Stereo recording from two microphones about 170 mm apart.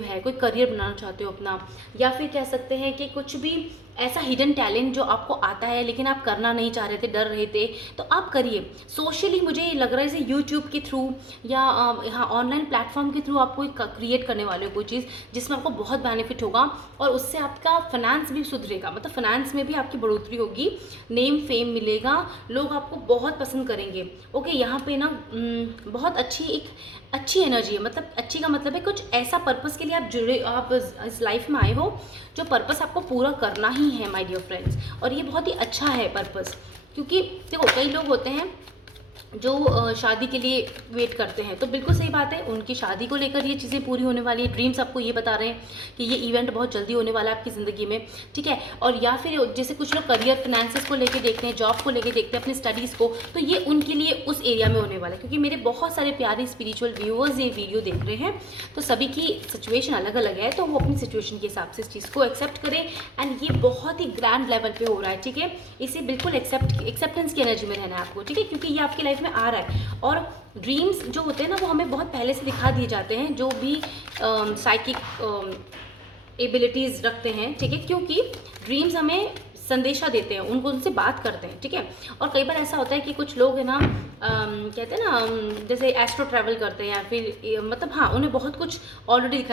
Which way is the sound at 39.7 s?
35° right (ahead or behind).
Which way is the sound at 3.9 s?
35° right (ahead or behind).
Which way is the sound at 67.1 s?
25° right (ahead or behind).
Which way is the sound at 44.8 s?
25° right (ahead or behind).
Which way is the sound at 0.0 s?
30° right (ahead or behind).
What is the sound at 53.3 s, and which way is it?
A woman's voice, 35° right (ahead or behind).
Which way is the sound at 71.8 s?
35° right (ahead or behind).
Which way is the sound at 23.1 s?
35° right (ahead or behind).